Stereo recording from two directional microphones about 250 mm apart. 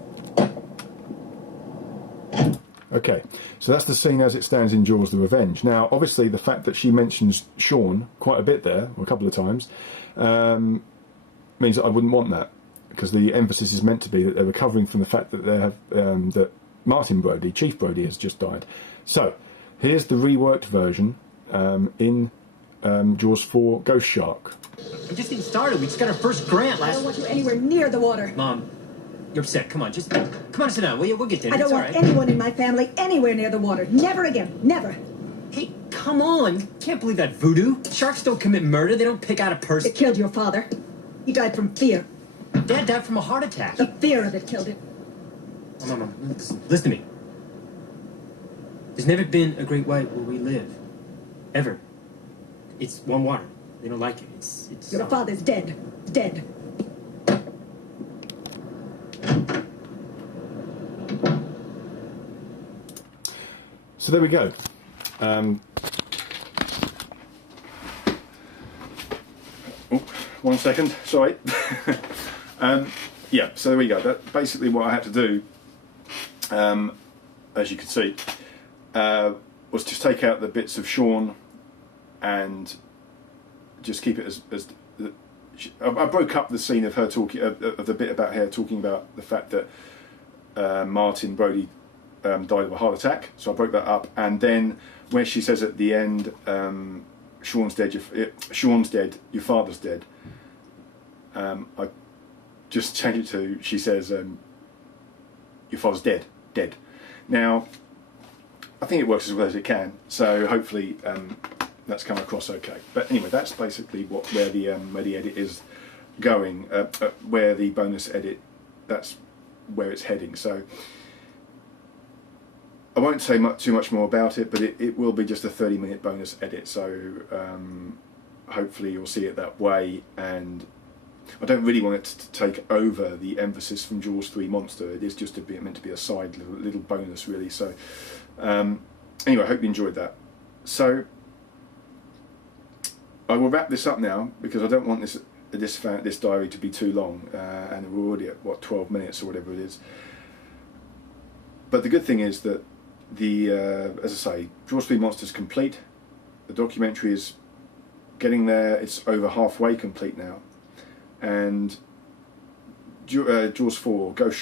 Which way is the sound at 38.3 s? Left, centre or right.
Left.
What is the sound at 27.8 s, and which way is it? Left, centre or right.
Speech, left.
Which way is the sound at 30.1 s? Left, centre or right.
Left.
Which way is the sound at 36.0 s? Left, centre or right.
Left.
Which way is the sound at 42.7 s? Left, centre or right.
Left.